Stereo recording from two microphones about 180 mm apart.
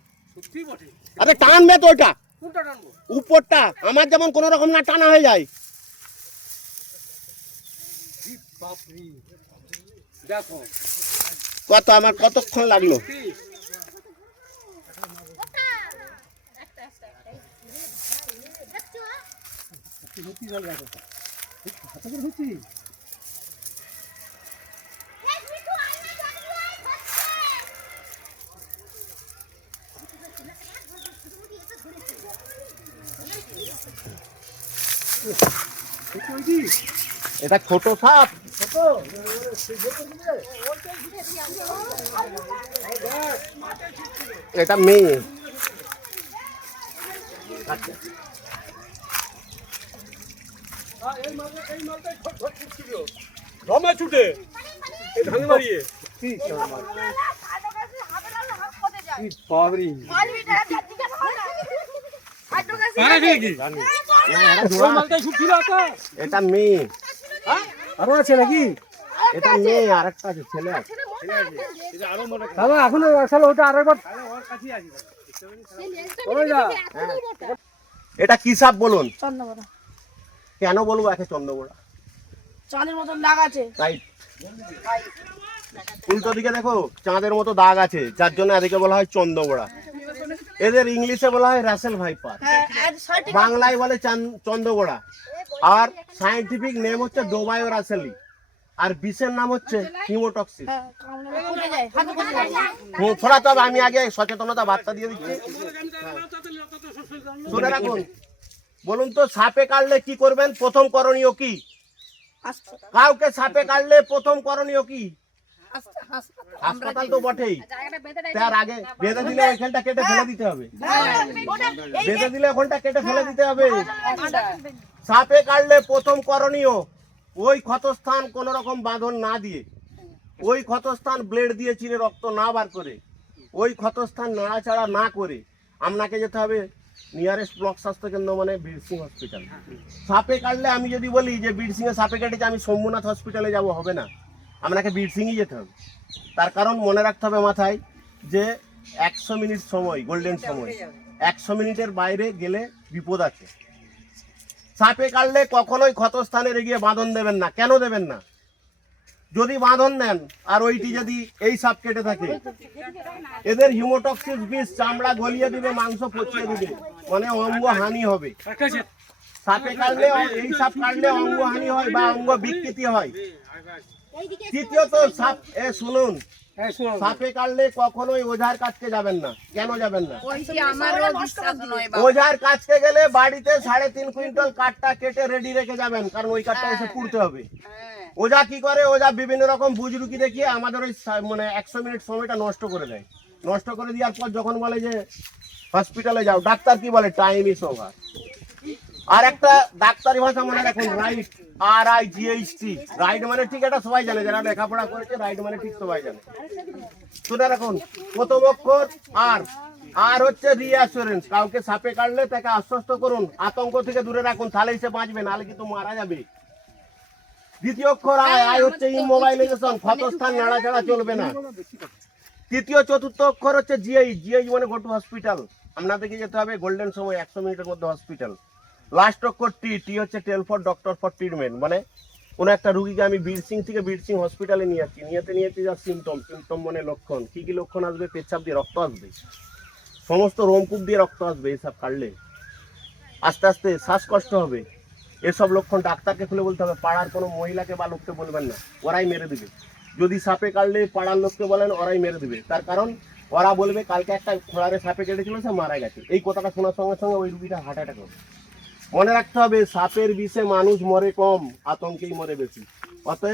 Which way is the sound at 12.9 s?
70° right (ahead or behind).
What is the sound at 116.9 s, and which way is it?
Speech, 15° right (ahead or behind).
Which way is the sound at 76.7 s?
25° right (ahead or behind).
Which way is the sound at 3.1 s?
45° left (ahead or behind).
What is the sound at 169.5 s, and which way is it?
A man's voice, centre (ahead or behind).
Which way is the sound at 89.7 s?
50° right (ahead or behind).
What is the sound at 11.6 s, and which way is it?
Speech, 50° left (ahead or behind).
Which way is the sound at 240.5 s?
10° left (ahead or behind).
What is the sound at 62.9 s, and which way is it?
Speech, 90° right.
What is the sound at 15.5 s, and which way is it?
Children playing, 50° right (ahead or behind).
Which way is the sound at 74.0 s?
15° left (ahead or behind).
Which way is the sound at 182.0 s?
10° right (ahead or behind).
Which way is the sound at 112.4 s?
15° right (ahead or behind).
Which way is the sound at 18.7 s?
65° right (ahead or behind).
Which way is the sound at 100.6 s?
35° right (ahead or behind).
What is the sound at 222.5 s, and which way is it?
Speech, 5° left (ahead or behind).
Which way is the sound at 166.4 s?
10° left (ahead or behind).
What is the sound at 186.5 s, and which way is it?
A man's voice, 10° left (ahead or behind).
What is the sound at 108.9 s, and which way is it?
Speech, 10° right (ahead or behind).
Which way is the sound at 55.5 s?
Centre (ahead or behind).